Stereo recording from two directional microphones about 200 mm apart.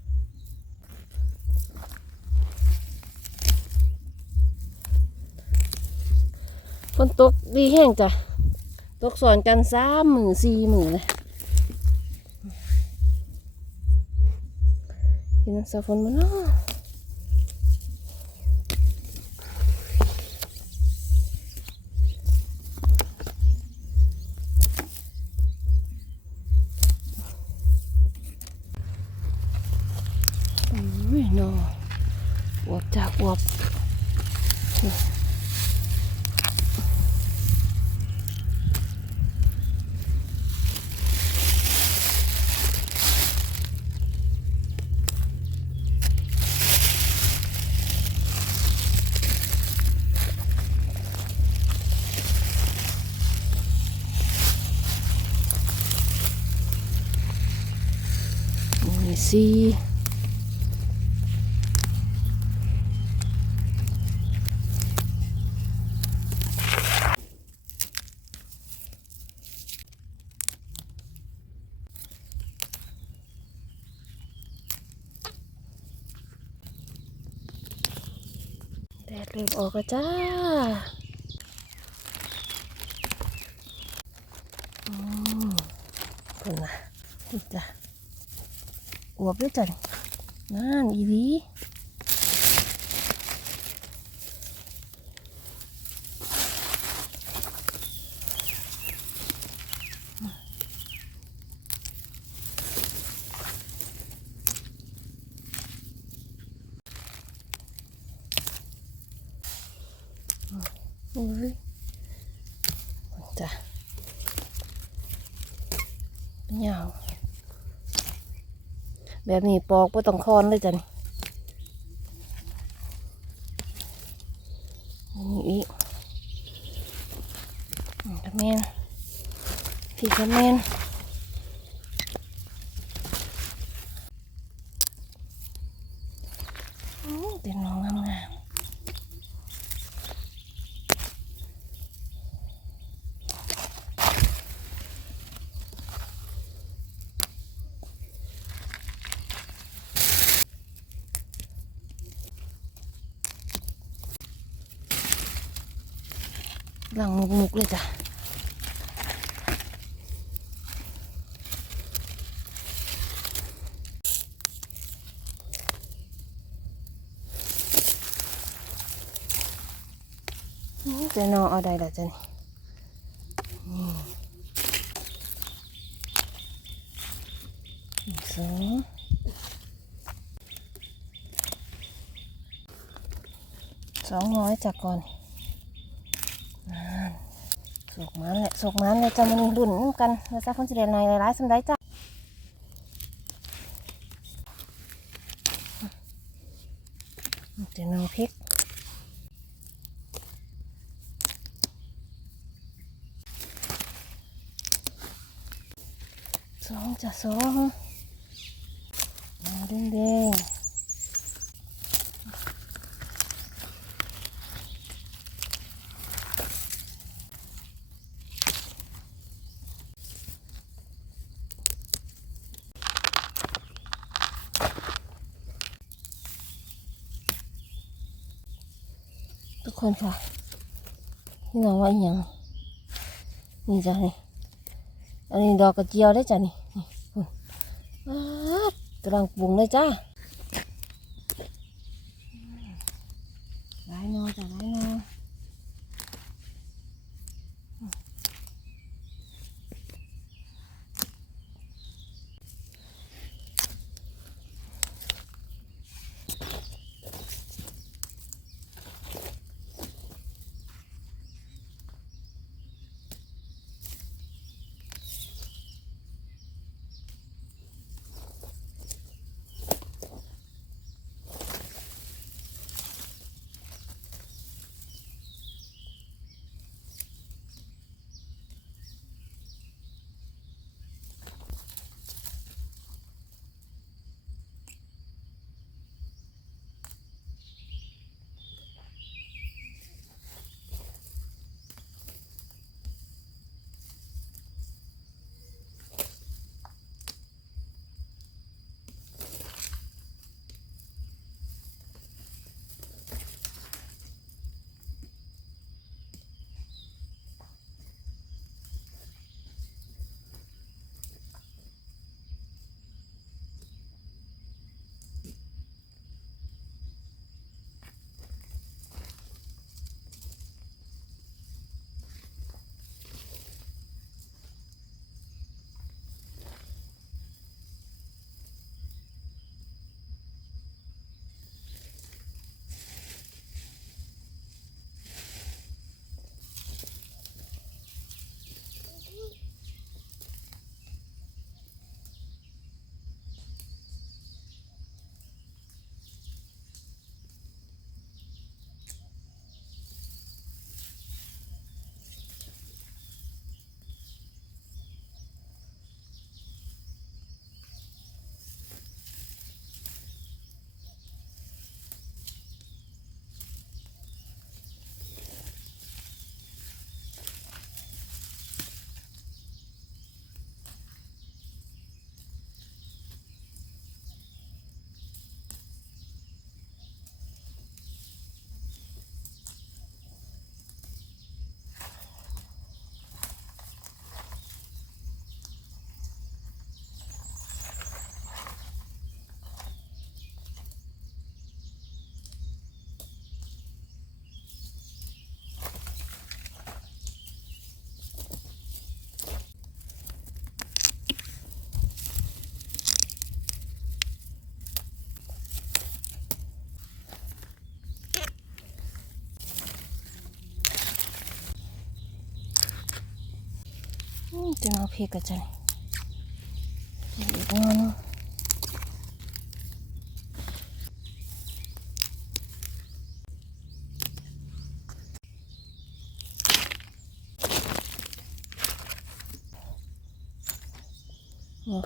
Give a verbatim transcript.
ฝนตกดีแห้งจ้ะตกสอนกันสามหมื่นสี่หมื่นเลยกินน้ำสาฝนมาเนาะอุ้ยเนาะอวบจากอวบสี่แดดเริ่มออกแล้วจ้าอืมเป็นไงนี่จ้ะอวบด้วยจ้ะนั่นอีดีอุ้ยจ้ะยาวแบบนี้ปอกไม่ต้องคอนเลยจ้ะนี่นี่อีกกระเมนที่กระเมนเป็นน้องงามงามหลังมุกๆเลยจ้ะจะนอนเอาได้ละจ้ะนี่สองสองน้อยจากก่อนสกมันแหละสกมันเลยจะมันรุ่นน้ำกันแล้วจะคนสิเดนในหลายๆสำได้จ้ะจะนำพริกสองจะสองเด้งเด้ง ทุกคนค่ะนี่น้องว่าอย่างนี่จ้ะนี่อันนี้ดอกกระเจียวได้จ้ะนี่กำลังปรุงเลยจ้าไล่นอจ้ะไล่นอจะเอาพริกกันจ้ะนี่อีกงอน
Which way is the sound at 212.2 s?
15° left (ahead or behind).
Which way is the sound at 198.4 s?
10° left (ahead or behind).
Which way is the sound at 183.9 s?
Centre (ahead or behind).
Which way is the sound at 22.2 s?
20° right (ahead or behind).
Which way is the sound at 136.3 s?
Centre (ahead or behind).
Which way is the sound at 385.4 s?
15° left (ahead or behind).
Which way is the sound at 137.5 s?
Centre (ahead or behind).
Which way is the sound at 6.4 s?
25° left (ahead or behind).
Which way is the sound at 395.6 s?
15° left (ahead or behind).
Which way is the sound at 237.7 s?
20° left (ahead or behind).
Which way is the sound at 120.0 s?
10° right (ahead or behind).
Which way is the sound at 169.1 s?
40° right (ahead or behind).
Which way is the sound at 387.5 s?
10° left (ahead or behind).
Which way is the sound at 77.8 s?
5° left (ahead or behind).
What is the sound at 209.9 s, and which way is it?
Speech, 25° left (ahead or behind).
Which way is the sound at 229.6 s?
20° left (ahead or behind).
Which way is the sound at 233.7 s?
25° left (ahead or behind).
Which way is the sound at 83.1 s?
Centre (ahead or behind).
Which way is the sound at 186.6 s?
5° left (ahead or behind).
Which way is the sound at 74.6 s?
5° left (ahead or behind).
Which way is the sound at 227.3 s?
5° left (ahead or behind).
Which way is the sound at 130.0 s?
10° right (ahead or behind).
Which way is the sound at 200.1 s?
35° left (ahead or behind).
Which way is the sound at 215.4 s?
Centre (ahead or behind).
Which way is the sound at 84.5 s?
15° right (ahead or behind).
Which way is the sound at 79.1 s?
5° left (ahead or behind).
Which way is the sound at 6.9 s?
25° left (ahead or behind).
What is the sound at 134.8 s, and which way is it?
Biting, centre (ahead or behind).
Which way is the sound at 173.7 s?
15° right (ahead or behind).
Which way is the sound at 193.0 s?
5° left (ahead or behind).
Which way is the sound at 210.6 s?
25° left (ahead or behind).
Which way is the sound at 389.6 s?
15° left (ahead or behind).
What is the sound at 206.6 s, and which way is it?
Whispering, 10° left (ahead or behind).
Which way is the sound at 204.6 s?
Centre (ahead or behind).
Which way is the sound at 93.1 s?
40° right (ahead or behind).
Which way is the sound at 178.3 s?
35° left (ahead or behind).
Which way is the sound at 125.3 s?
10° right (ahead or behind).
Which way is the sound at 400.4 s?
10° left (ahead or behind).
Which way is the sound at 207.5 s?
20° left (ahead or behind).